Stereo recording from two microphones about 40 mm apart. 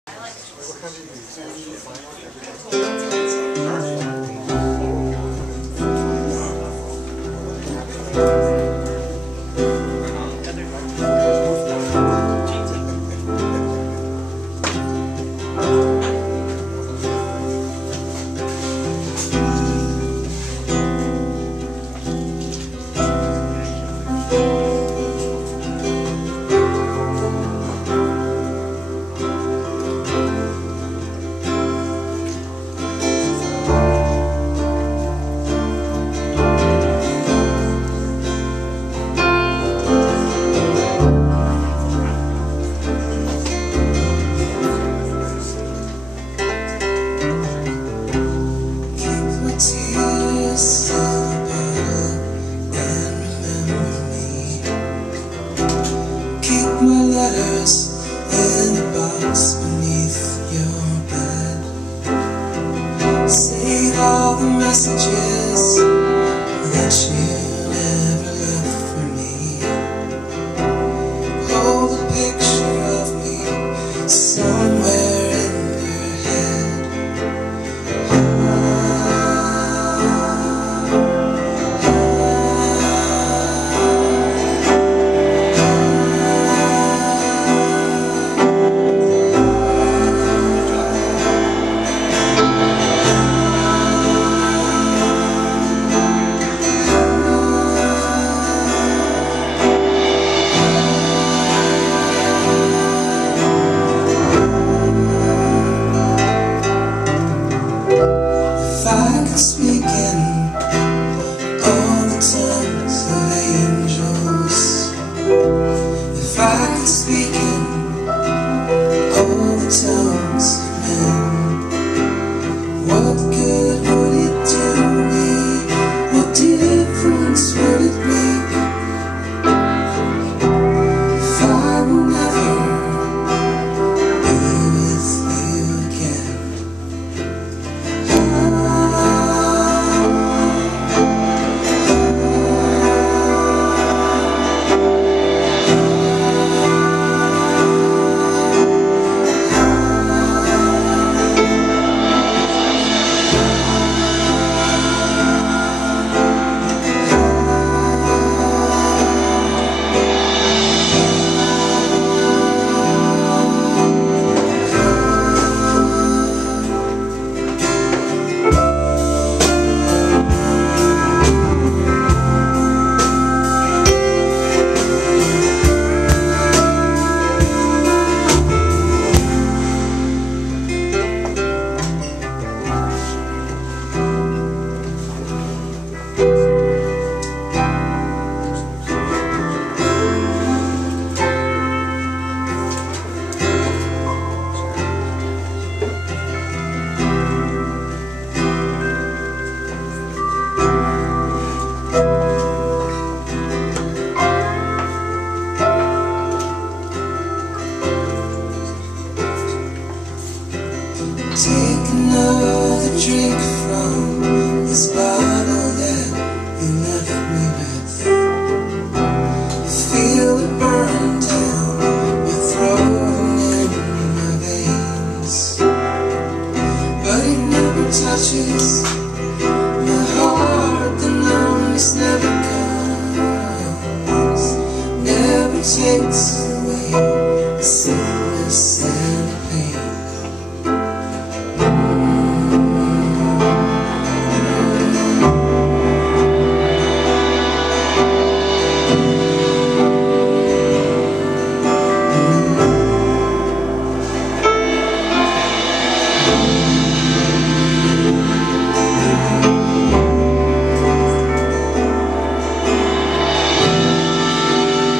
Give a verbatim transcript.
What kind do you in the box beneath your bed? Save all the messages that you never left for me. Hold a picture of me somewhere in your head. Speaking all the tongues of men, what good would it do me? What difference would it make if I will never be with you again? Take another drink from this bottle that you left me with. Feel it burn down your throat and in my veins, but it never touches my heart. The numbness never comes, never takes away the sadness and the pain.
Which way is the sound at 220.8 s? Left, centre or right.
Centre.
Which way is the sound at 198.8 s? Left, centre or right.
Right.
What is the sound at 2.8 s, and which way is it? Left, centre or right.
Music, centre.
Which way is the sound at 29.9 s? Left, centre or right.
Centre.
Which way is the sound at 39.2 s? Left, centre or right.
Centre.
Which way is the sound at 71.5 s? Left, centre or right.
Centre.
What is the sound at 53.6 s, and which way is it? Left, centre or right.
Music, centre.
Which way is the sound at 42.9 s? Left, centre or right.
Centre.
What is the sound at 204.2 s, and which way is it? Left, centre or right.
Music, right.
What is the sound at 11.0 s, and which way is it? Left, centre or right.
Music, centre.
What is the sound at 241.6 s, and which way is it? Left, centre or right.
Music, centre.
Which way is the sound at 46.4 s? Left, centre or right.
Centre.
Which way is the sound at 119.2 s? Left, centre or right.
Centre.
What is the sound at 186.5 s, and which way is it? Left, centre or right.
Music, centre.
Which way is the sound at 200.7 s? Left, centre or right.
Centre.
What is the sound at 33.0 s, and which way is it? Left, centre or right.
Music, centre.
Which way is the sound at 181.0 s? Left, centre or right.
Centre.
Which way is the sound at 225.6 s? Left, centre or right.
Centre.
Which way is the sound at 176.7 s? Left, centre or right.
Centre.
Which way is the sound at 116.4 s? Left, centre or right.
Centre.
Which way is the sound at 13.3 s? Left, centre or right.
Centre.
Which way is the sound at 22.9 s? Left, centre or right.
Centre.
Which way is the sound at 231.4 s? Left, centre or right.
Centre.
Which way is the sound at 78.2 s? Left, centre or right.
Right.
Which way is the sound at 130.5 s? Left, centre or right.
Centre.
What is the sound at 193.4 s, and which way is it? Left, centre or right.
Music, centre.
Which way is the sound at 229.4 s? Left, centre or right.
Centre.